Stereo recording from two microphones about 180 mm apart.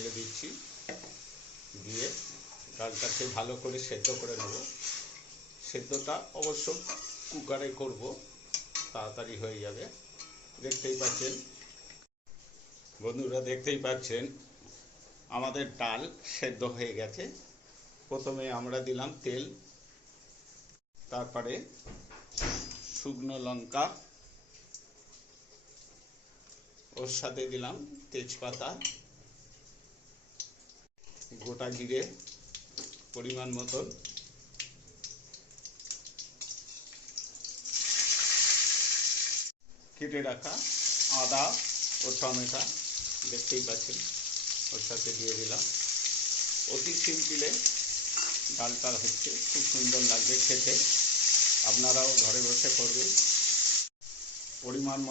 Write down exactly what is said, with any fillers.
ঢেলে দিচ্ছি, দিয়ে ডালটাকে ভালো করে সেদ্ধ করে নেব। সেদ্ধটা অবশ্য কুকারে করব, তাড়াতাড়ি হয়ে যাবে। দেখতেই পাচ্ছেন বন্ধুরা, দেখতেই পাচ্ছেন আমাদের ডাল সেদ্ধ হয়ে গেছে। প্রথমে আমরা দিলাম তেল, তারপরে শুকনো লঙ্কা, ওর সাথে দিলাম তেজপাতা, গোটা জিরে পরিমাণ মতন, কেটে রাখা আদা ও টমেটো দেখতেই পাচ্ছেন ওর সাথে দিয়ে দিলাম। অতি সিম্পলে ডালটা হচ্ছে, খুব সুন্দর লাগবে খেতে। আপনারাও ঘরে বসে করবেন। পরিমাণ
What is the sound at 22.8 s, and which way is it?
Speech, 5° right (ahead or behind).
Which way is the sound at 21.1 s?
Centre (ahead or behind).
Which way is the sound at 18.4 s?
5° right (ahead or behind).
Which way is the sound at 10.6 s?
15° left (ahead or behind).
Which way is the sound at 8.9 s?
5° left (ahead or behind).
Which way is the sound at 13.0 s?
5° left (ahead or behind).